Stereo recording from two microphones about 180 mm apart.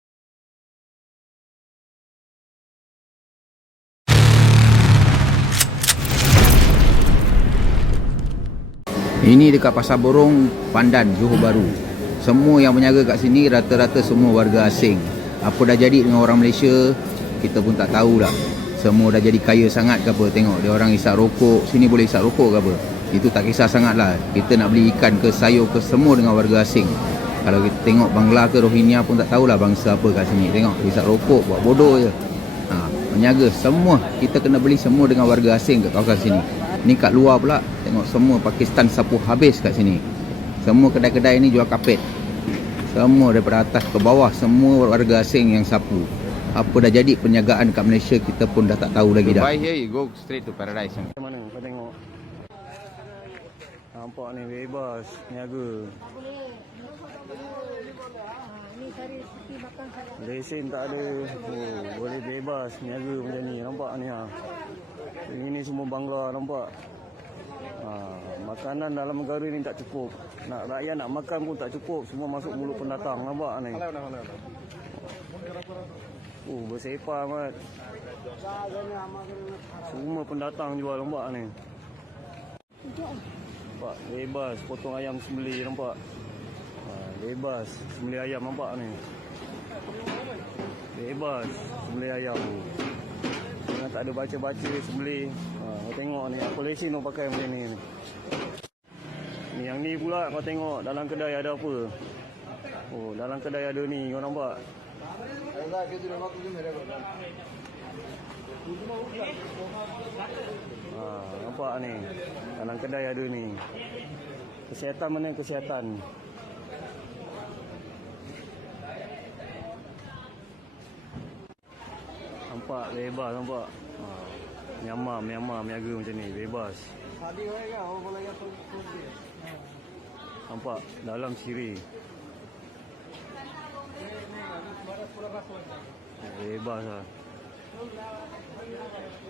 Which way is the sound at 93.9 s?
15° right (ahead or behind).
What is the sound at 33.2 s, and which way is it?
Speech, centre (ahead or behind).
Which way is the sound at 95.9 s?
25° right (ahead or behind).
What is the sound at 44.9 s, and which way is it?
Speech, centre (ahead or behind).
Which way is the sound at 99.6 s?
15° right (ahead or behind).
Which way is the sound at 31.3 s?
Centre (ahead or behind).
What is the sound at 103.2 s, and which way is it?
A man's voice, 15° right (ahead or behind).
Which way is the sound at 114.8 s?
25° right (ahead or behind).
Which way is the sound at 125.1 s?
5° right (ahead or behind).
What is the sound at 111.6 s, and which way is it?
A man's voice, 15° right (ahead or behind).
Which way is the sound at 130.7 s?
5° right (ahead or behind).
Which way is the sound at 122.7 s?
5° right (ahead or behind).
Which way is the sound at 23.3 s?
Centre (ahead or behind).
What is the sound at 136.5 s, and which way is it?
A man's voice, centre (ahead or behind).